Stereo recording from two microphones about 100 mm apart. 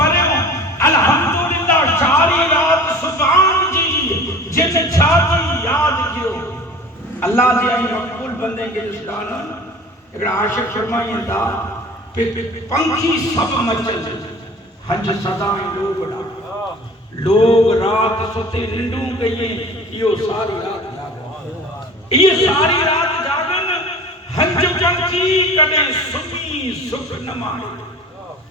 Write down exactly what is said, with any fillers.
अल्हम्दुलिल्लाह सारी रात सुभान जी जिन छाती याद कियो अल्लाह जी आई मकबूल बंदे के रिश्तान एकड़ा आशिक फरमाई था पंखी सब मचल हज सदाएं लोगड़ा लोग रात सोते निंडू कहिए यो सारी रात जागन ये सारी रात जागन हज पंखी कदे सुमी सुख न मारे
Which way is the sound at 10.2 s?
25° left (ahead or behind).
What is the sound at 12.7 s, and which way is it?
A man's voice, 35° left (ahead or behind).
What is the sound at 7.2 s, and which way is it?
A man's voice, 25° left (ahead or behind).